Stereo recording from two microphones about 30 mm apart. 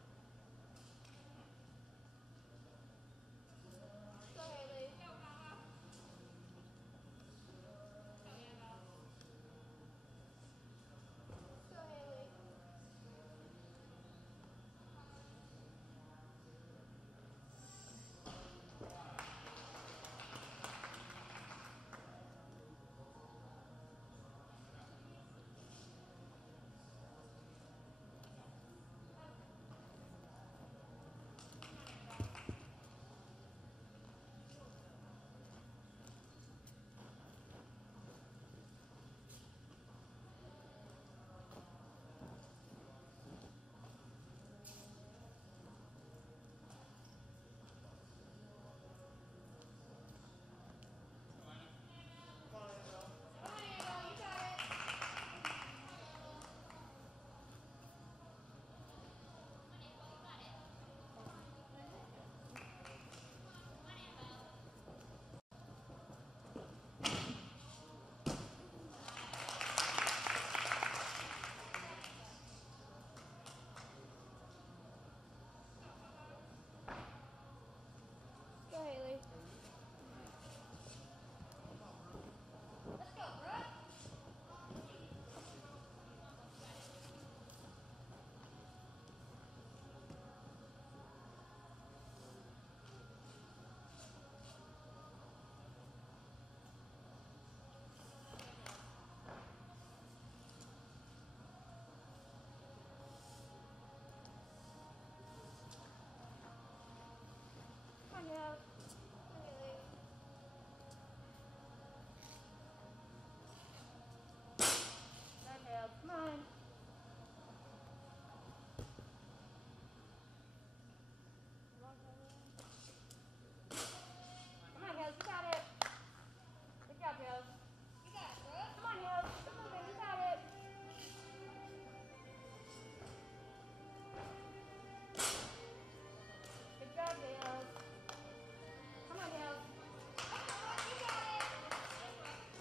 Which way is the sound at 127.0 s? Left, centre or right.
Right.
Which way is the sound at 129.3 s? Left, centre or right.
Centre.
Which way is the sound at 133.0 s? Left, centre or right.
Centre.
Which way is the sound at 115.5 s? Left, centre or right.
Centre.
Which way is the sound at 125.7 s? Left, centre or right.
Right.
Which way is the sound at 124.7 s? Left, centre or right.
Right.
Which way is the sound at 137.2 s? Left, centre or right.
Right.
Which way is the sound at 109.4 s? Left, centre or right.
Left.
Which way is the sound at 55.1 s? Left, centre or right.
Centre.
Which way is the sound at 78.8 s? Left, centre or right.
Right.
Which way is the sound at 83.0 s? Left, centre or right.
Centre.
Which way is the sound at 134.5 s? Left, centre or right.
Left.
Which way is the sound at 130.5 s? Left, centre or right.
Right.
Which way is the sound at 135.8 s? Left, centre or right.
Left.